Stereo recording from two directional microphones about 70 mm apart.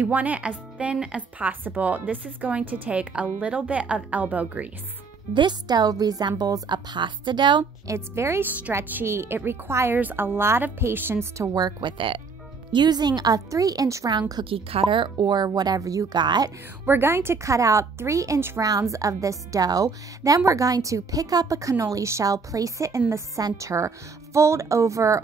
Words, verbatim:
You want it as thin as possible. This is going to take a little bit of elbow grease. This dough resembles a pasta dough. It's very stretchy. It requires a lot of patience to work with it. Using a three inch round cookie cutter or whatever you got, we're going to cut out three inch rounds of this dough. Then we're going to pick up a cannoli shell, place it in the center, fold over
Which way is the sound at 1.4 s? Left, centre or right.
Right.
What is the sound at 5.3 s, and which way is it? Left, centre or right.
A woman's voice, right.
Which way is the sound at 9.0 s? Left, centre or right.
Right.